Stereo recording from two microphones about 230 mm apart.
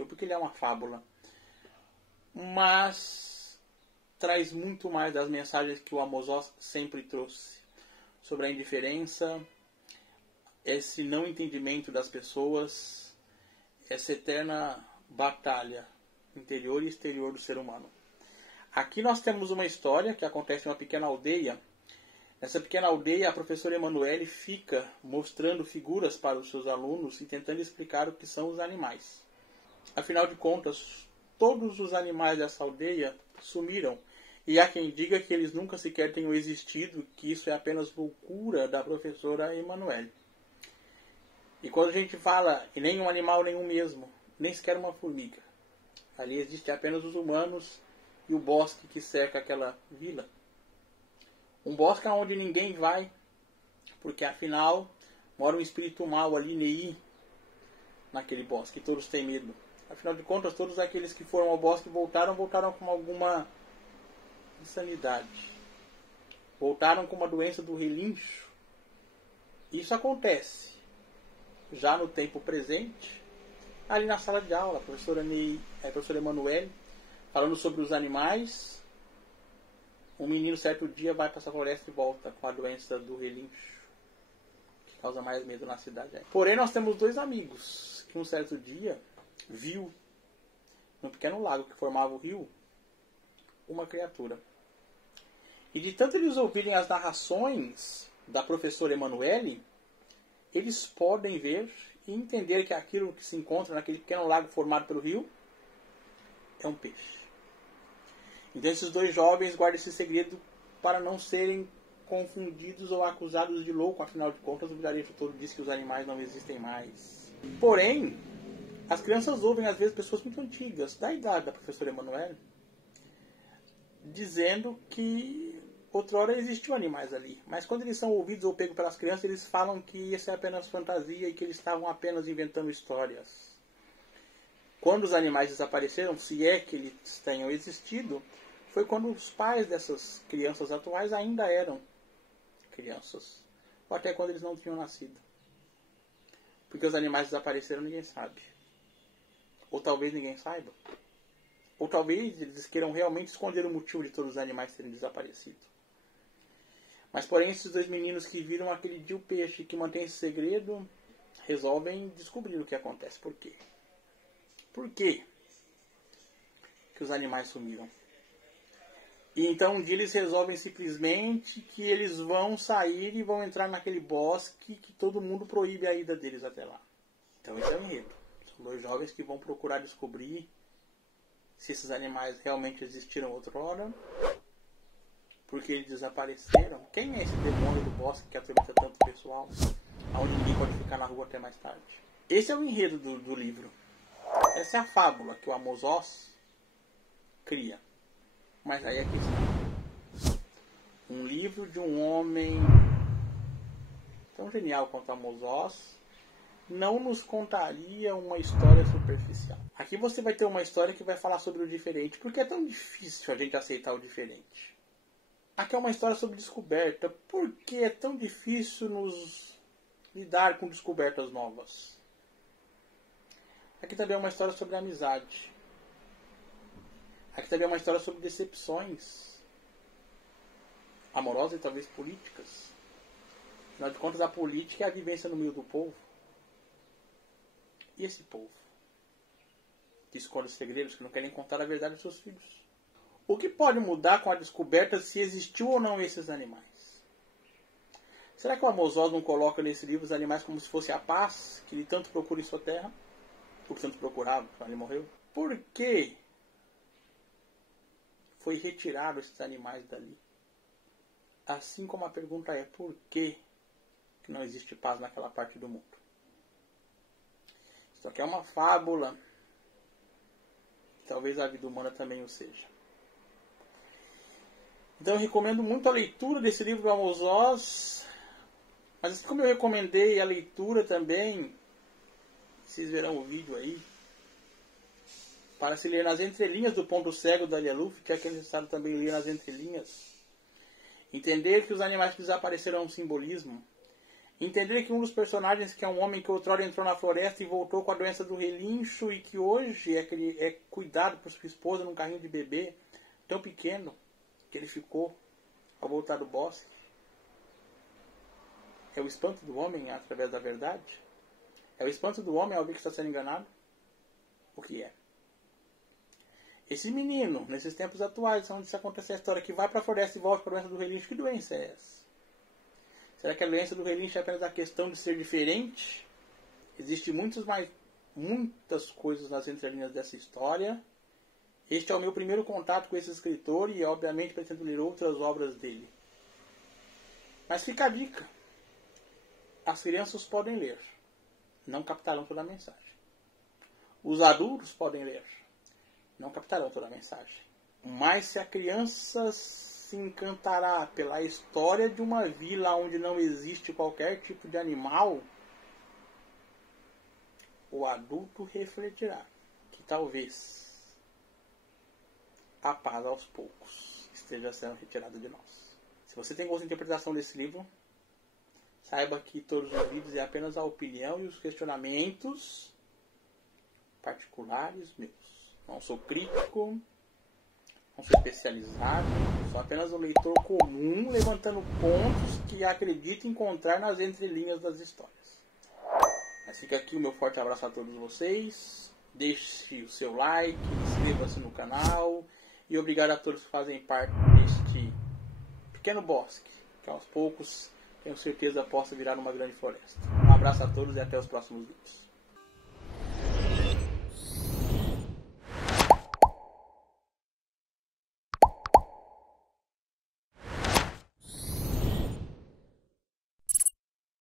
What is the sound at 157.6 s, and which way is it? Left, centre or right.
Speech, centre.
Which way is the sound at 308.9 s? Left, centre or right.
Centre.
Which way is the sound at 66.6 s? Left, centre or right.
Centre.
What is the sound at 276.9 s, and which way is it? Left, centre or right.
Speech, centre.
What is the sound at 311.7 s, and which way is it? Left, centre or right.
Speech, centre.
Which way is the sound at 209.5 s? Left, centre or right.
Centre.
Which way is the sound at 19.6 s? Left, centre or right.
Centre.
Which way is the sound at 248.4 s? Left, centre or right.
Centre.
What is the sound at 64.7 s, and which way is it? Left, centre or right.
Speech, centre.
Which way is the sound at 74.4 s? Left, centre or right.
Centre.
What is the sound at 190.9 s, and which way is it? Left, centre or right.
Speech, centre.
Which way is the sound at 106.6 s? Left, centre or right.
Centre.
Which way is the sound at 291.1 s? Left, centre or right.
Centre.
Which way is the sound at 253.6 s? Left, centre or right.
Centre.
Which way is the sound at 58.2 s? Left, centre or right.
Centre.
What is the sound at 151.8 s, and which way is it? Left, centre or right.
Speech, centre.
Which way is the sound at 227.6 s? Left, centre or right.
Centre.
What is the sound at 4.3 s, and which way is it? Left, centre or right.
Speech, centre.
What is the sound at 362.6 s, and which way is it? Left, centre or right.
Speech, centre.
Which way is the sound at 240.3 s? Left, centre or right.
Centre.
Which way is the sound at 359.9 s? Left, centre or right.
Centre.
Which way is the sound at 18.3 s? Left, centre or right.
Centre.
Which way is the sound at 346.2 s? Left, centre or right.
Centre.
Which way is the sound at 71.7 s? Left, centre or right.
Centre.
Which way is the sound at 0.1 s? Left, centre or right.
Centre.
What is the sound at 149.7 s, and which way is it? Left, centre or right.
Speech, centre.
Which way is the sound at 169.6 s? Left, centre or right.
Centre.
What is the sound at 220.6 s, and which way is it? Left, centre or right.
Speech, centre.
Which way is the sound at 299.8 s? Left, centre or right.
Centre.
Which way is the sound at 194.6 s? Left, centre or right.
Centre.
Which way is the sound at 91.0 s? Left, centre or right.
Centre.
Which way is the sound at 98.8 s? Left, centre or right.
Centre.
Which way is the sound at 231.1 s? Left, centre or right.
Centre.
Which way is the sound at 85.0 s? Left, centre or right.
Centre.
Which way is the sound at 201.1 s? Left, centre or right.
Centre.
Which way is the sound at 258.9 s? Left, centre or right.
Centre.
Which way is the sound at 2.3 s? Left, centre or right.
Centre.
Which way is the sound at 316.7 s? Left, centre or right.
Centre.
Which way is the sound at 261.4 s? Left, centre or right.
Centre.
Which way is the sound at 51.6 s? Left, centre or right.
Centre.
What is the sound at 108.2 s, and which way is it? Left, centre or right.
Speech, centre.